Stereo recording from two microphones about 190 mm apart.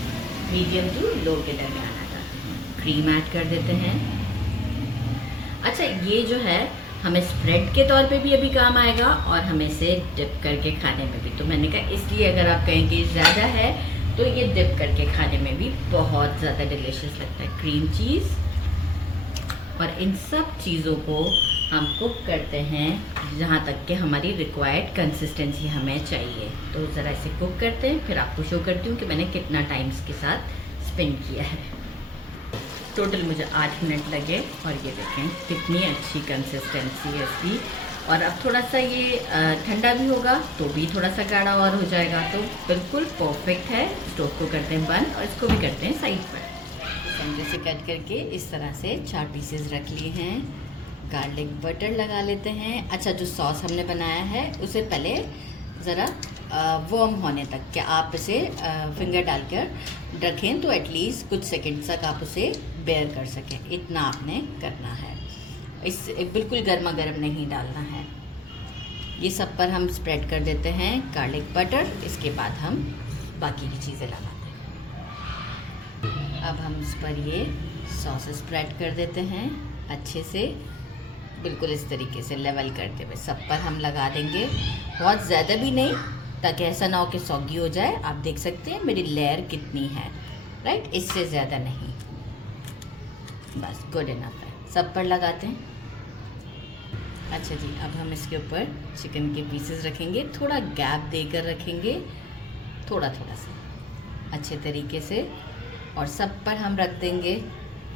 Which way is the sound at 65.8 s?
50° left (ahead or behind).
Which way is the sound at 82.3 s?
45° left (ahead or behind).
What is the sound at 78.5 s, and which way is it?
A woman's voice, 45° left (ahead or behind).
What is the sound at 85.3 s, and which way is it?
A woman's voice, 45° left (ahead or behind).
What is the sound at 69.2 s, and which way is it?
A woman's voice, 45° left (ahead or behind).